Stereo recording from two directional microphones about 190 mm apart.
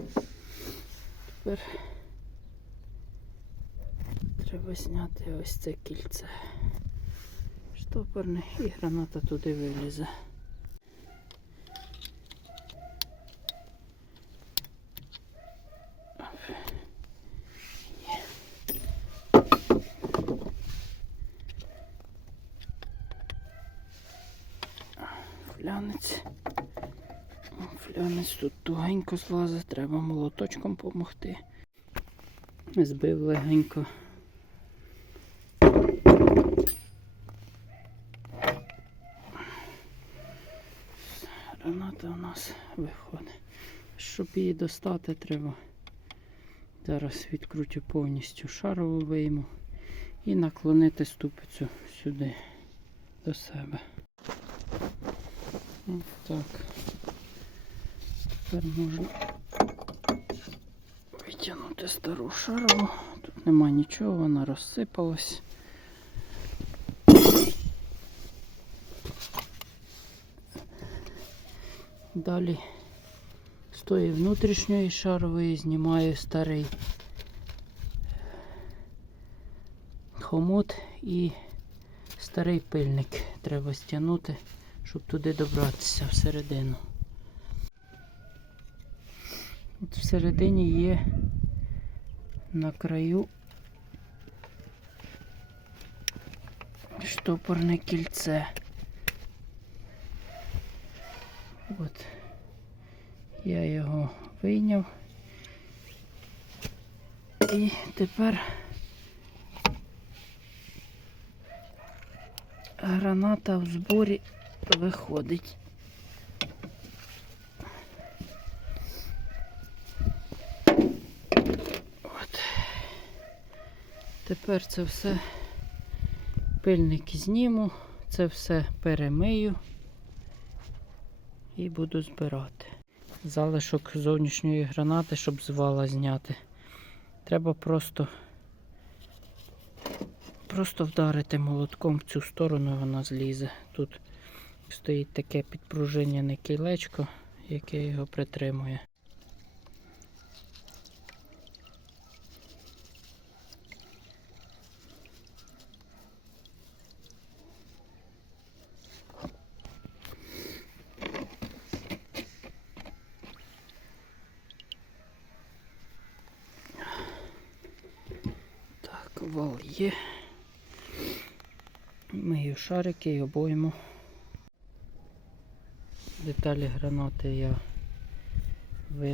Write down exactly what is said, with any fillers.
Тепер треба зняти ось це кільце штопорне і граната туди вилізе. Флянець. Флянець тут тугенько злазить, треба молоточком допомогти. Збив легенько. Граната у нас виходить. Щоб її достати, треба зараз відкрутю повністю шарову вийму і наклонити ступицю сюди до себе. Ось так. Тепер можна витягнути стару шарову. Тут нема нічого, вона розсипалась. Далі з тої внутрішньої шарової знімаю старий хомут і старий пильник. Треба стягнути, щоб туди добратися всередину. От всередині є на краю штопорне кільце. От я його вийняв. І тепер граната в зборі виходить. От. Тепер це все пильник зніму, це все перемию і буду збирати. Залишок зовнішньої гранати, щоб з вала зняти. Треба просто просто вдарити молотком в цю сторону, вона злізе. Тут стоїть таке підпружинене кілечко, яке його притримує. Вал є. Мию шарики і обойму. Деталі гранати я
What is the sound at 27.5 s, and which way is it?
Speech, 10° right (ahead or behind).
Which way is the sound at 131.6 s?
10° left (ahead or behind).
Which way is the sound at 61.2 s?
5° right (ahead or behind).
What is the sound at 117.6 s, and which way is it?
Horse, 10° left (ahead or behind).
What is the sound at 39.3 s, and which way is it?
Snort, centre (ahead or behind).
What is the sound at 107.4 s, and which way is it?
Speech, 20° left (ahead or behind).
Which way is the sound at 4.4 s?
5° left (ahead or behind).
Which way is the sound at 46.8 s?
Centre (ahead or behind).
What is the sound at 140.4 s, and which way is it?
Speech, 5° left (ahead or behind).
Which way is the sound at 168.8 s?
5° right (ahead or behind).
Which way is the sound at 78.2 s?
Centre (ahead or behind).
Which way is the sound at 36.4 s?
20° left (ahead or behind).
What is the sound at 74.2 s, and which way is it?
Speech, centre (ahead or behind).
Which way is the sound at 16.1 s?
10° right (ahead or behind).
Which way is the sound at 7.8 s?
5° left (ahead or behind).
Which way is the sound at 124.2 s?
Centre (ahead or behind).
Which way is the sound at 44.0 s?
Centre (ahead or behind).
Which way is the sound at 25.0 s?
15° right (ahead or behind).